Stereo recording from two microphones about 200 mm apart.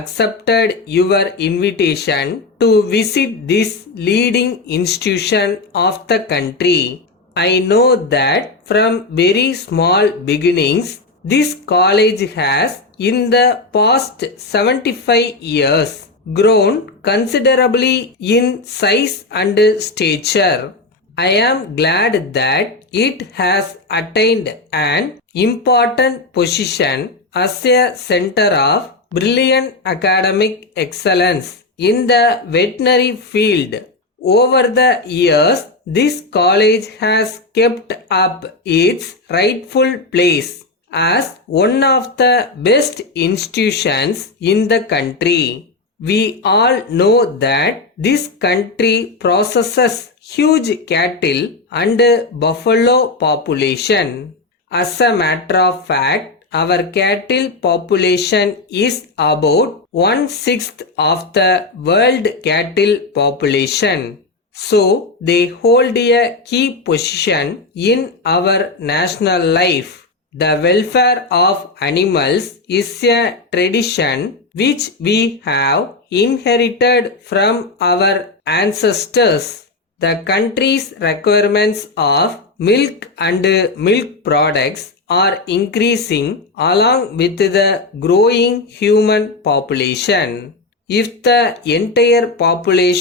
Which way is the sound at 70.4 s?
55° left (ahead or behind).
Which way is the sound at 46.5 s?
55° left (ahead or behind).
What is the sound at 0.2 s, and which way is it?
Speech, 55° left (ahead or behind).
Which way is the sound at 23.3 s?
55° left (ahead or behind).